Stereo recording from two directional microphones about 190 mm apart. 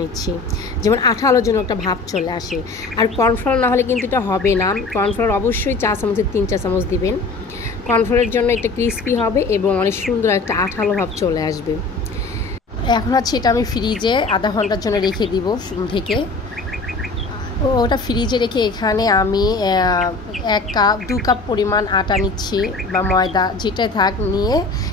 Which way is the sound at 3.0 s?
15° left (ahead or behind).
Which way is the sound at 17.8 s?
20° left (ahead or behind).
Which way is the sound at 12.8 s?
20° left (ahead or behind).